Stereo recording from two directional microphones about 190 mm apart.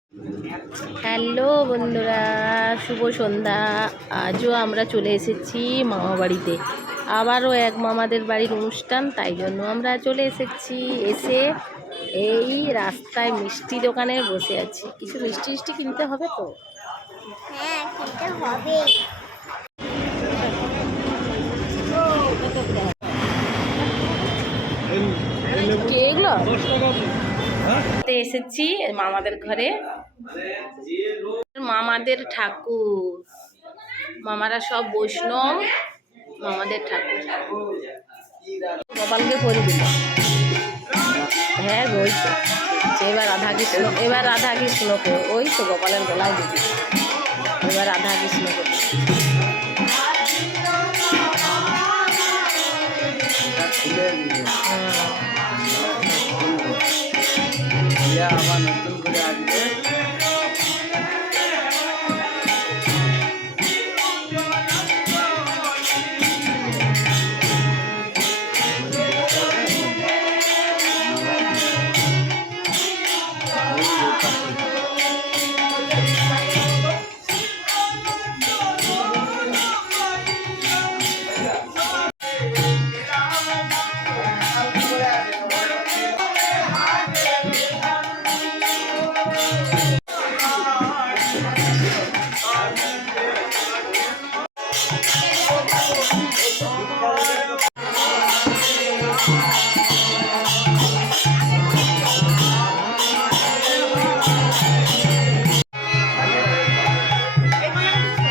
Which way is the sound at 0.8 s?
5° left (ahead or behind).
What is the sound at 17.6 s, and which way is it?
Speech, centre (ahead or behind).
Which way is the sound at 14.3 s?
15° left (ahead or behind).